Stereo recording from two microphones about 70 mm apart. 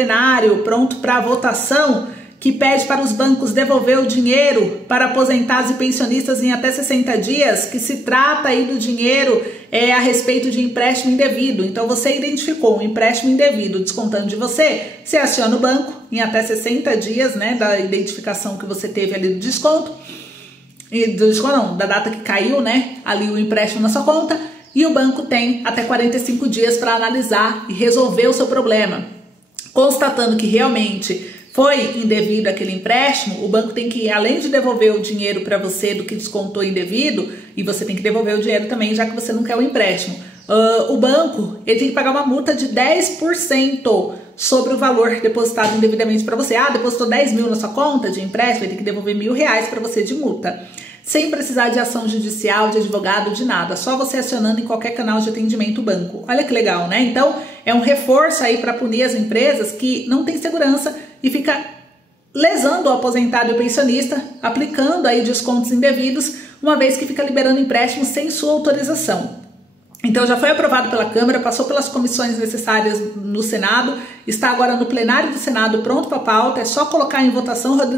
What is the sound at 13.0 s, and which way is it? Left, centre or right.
A man's voice, left.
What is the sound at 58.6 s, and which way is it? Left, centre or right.
A woman's voice, left.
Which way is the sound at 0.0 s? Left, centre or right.
Left.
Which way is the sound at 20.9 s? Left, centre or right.
Left.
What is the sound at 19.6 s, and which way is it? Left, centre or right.
Speech, left.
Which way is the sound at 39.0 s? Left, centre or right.
Left.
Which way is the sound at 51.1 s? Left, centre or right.
Left.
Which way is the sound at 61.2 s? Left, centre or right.
Left.